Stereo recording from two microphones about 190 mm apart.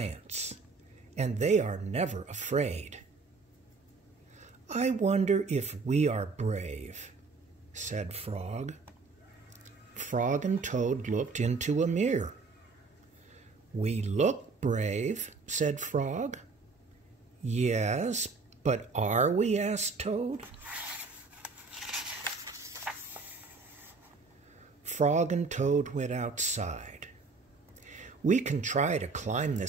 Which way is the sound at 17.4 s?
35° right (ahead or behind).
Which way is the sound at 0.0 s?
35° right (ahead or behind).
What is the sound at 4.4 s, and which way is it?
Speech, 35° right (ahead or behind).